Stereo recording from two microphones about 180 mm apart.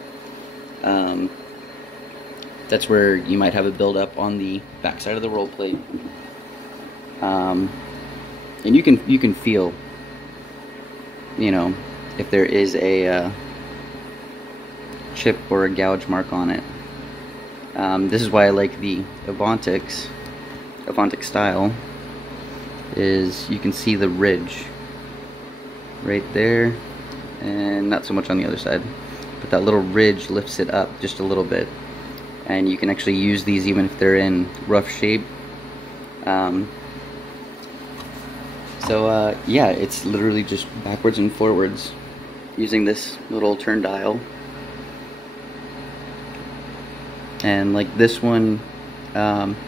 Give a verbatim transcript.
Um, that's where you might have a buildup on the back side of the roll plate. Um, and you can you can feel, you know, if there is a uh, chip or a gouge mark on it. Um, this is why I like the Avontics, Avontic style, is you can see the ridge right there, and not so much on the other side, but that little ridge lifts it up just a little bit, and you can actually use these even if they're in rough shape. Um, so uh, yeah, it's literally just backwards and forwards using this little turn dial. And like this one, um,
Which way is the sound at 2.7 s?
50° left (ahead or behind).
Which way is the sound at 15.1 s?
5° left (ahead or behind).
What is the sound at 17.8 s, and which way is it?
Speech, 5° left (ahead or behind).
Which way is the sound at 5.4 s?
25° left (ahead or behind).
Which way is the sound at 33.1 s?
5° left (ahead or behind).